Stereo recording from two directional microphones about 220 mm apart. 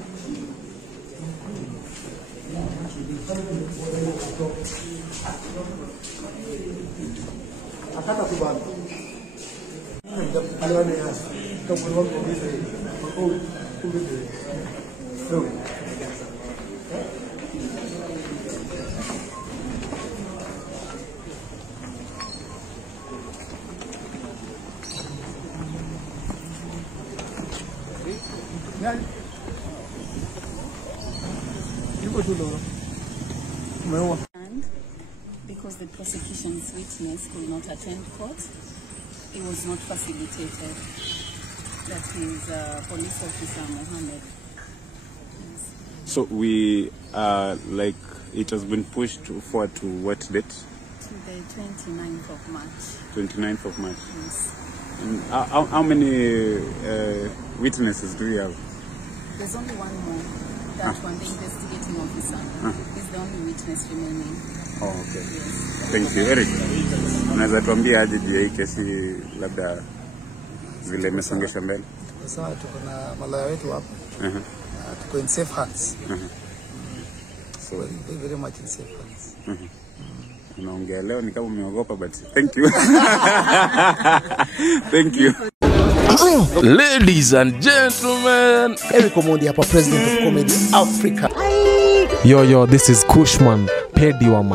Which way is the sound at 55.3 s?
Centre (ahead or behind).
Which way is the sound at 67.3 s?
15° left (ahead or behind).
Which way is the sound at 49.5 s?
15° left (ahead or behind).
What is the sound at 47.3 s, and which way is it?
Speech, centre (ahead or behind).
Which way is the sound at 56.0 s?
15° left (ahead or behind).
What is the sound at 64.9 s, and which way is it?
Speech, 50° left (ahead or behind).